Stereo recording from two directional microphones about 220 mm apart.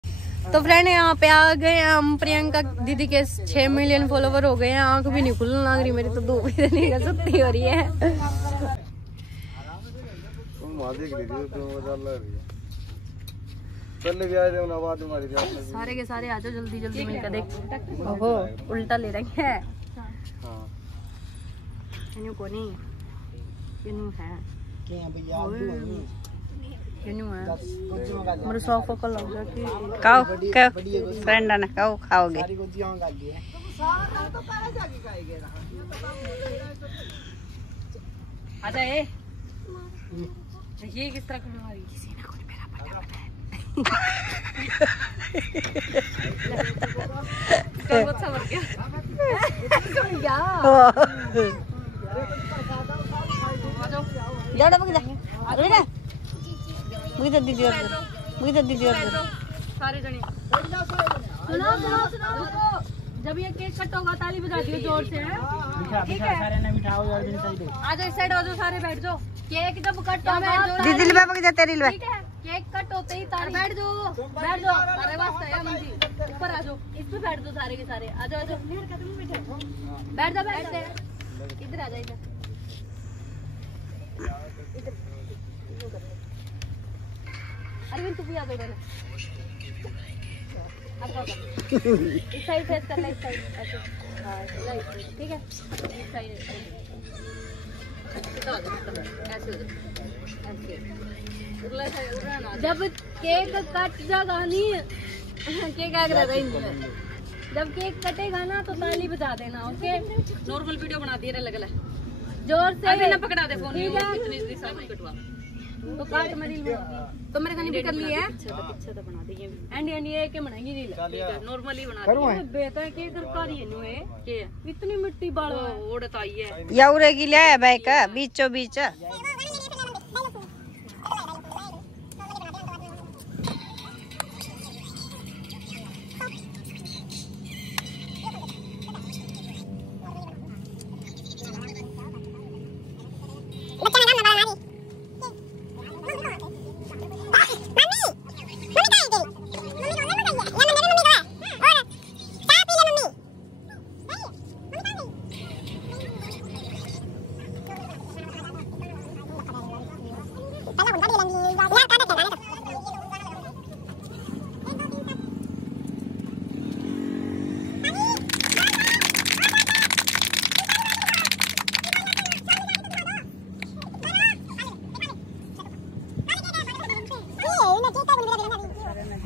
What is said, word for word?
तो फ्रेंड यहाँ पे आ गए हैं हम। प्रियंका दीदी के छह मिलियन फॉलोवर हो गए हैं। आंख भी नहीं खुलने लग रही मेरी तो, दो बजे नहीं सुत्ती हो रही है। सारे के सारे आ जाओ जल्दी जल्दी मिलकर। देख ओहो उल्टा ले रहे हैं। को नहीं है मेरे सोफा को लग जाती। खाओ फ्रेंड ना खाओ खाओगे। अच्छा ये ये किस तरह करने वाली? किसी ने कुछ मेरा पता है बहुत समझ गया समझ गया। जाओ बग जा अरे ना मुझे दीदी और मुझे दीदी और सारे जने सुनो सुनो सुनो। जब ये केक कट होगा ताली बजा दियो जोर से। ठीक है सारे ने बिठाओ और दिन चल दो। आ जाओ इस साइड आ जाओ सारे बैठ जाओ। केक जब कट होगा दीदी ले बग जा तेरी ले। ठीक है केक कट होते ही ताली बैठ जाओ बैठ जाओ। अरे वास्ता है मुझे ऊपर आ जाओ। इस पे बैठ जाओ सारे के सारे। आ जाओ आ जाओ बैठ जाओ बैठ जा। इधर आ जा इधर इधर। अरविंद तू भी आ जाओ। इस साइड फेस कर ले इस साइड ऐसे। हां ठीक है इस साइड ऐसे ऐसे उरला साइड उरला ना। जब केक कट जाएगा नहीं केक आ रहा है। जब केक कटेगा ना तो ताली बजा देना। ओके नॉर्मल वीडियो बना दिए अलग अलग जोर से। अभी ना पकड़ा दे फोन। ठीक है इतनी इतनी सब कटवा तो काट मेरी तो मेरे खाने भी कर ली है। पीछे तो पीछे तो बना देंगे एंड एंड ये के बनाएंगे रील। ठीक है नॉर्मली बना देंगे। बेटा के सरकारी है नु है के इतनी मिट्टी बाल ओड़त आई है या उरे की ले बैक बीचो बीच।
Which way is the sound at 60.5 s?
20° left (ahead or behind).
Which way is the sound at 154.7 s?
5° right (ahead or behind).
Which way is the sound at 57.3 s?
25° left (ahead or behind).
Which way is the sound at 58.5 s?
30° left (ahead or behind).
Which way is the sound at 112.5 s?
Centre (ahead or behind).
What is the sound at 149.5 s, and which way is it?
Music, 20° left (ahead or behind).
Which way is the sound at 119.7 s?
Centre (ahead or behind).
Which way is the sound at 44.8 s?
5° left (ahead or behind).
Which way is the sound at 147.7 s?
5° left (ahead or behind).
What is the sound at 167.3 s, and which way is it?
Cat, 15° right (ahead or behind).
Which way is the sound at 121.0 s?
20° left (ahead or behind).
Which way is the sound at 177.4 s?
15° left (ahead or behind).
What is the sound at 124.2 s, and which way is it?
Speech, centre (ahead or behind).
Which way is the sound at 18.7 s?
5° left (ahead or behind).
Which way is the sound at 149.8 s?
Centre (ahead or behind).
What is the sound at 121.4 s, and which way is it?
Speech, centre (ahead or behind).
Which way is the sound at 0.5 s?
Centre (ahead or behind).